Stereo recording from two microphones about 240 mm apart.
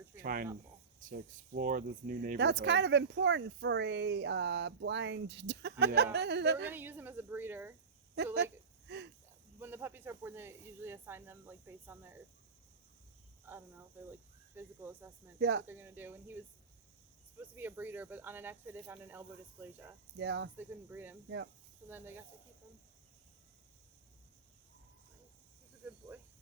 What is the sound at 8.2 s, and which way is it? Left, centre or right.
Speech, right.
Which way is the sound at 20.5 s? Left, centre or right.
Centre.